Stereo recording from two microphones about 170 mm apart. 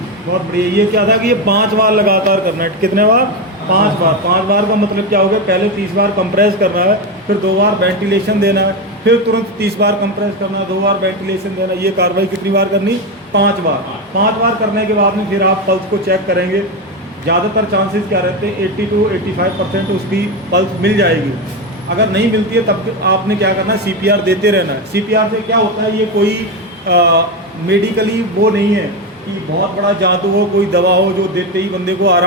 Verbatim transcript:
बहुत बढ़िया। ये क्या था कि ये पांच बार लगातार करना है। कितने बार? पांच बार। पांच बार का मतलब क्या हो गया? पहले तीस बार कंप्रेस करना है, फिर दो बार वेंटिलेशन देना है, फिर तुरंत तीस बार कंप्रेस करना है, दो बार वेंटिलेशन देना। ये कार्रवाई कितनी बार करनी? पाँच बार। पाँच बार करने के बाद में फिर आप पल्स को चेक करेंगे। ज़्यादातर चांसेस क्या रहते हैं? अस्सी टू पचासी परसेंट उसकी पल्स मिल जाएगी। अगर नहीं मिलती है तब आपने क्या करना है? सी पी आर देते रहना है। सी पी आर से क्या होता है? ये कोई मेडिकली वो नहीं है कि बहुत बड़ा जादू हो, कोई दवा हो जो देते ही बंदे को आराम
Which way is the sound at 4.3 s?
65° right (ahead or behind).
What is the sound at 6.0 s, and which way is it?
Speech, 65° right (ahead or behind).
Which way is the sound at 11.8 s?
70° right (ahead or behind).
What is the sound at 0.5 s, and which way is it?
Speech, 70° right (ahead or behind).